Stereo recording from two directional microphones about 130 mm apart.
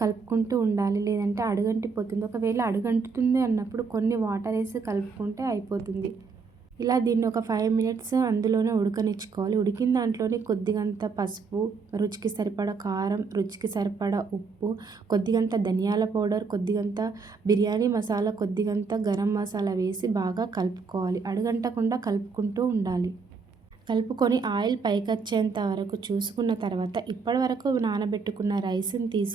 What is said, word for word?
కలుపుకుంటూ ఉండాలి, లేదంటే అడుగంటిపోతుంది. ఒకవేళ అడుగంటుతుంది అన్నప్పుడు కొన్ని వాటర్ వేసి కలుపుకుంటే అయిపోతుంది. ఇలా దీన్ని ఒక ఫైవ్ మినిట్స్ అందులోనే ఉడకనిచ్చుకోవాలి. ఉడికిన దాంట్లోనే కొద్దిగంత పసుపు, రుచికి సరిపడా కారం, రుచికి సరిపడా ఉప్పు, కొద్దిగంత ధనియాల పౌడర్, కొద్దిగంత బిర్యానీ మసాలా, కొద్దిగంత గరం మసాలా వేసి బాగా కలుపుకోవాలి. అడుగంటకుండా కలుపుకుంటూ ఉండాలి. కలుపుకొని ఆయిల్ పైకి వచ్చేంత వరకు చూసుకున్న తర్వాత ఇప్పటి వరకు నానబెట్టుకున్న రైస్ని తీసుకు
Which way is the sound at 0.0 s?
20° right (ahead or behind).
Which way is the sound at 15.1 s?
30° right (ahead or behind).